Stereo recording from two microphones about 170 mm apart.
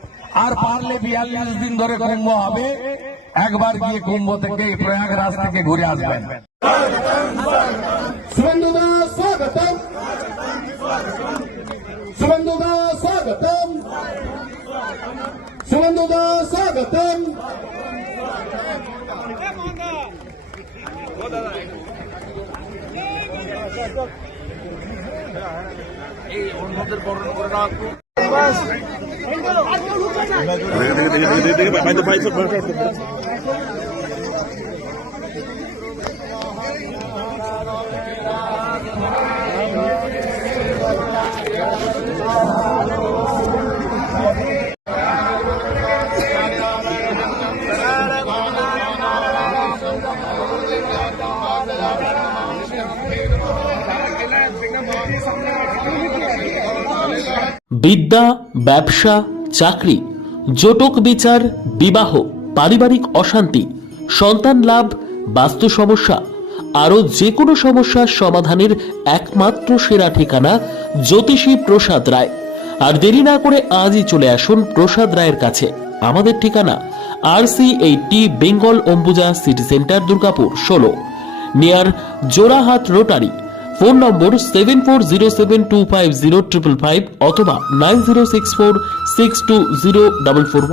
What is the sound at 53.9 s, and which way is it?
Chatter, 65° right (ahead or behind).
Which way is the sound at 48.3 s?
Centre (ahead or behind).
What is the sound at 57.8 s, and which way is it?
Speech, 30° left (ahead or behind).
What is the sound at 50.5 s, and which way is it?
Music, centre (ahead or behind).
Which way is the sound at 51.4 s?
Centre (ahead or behind).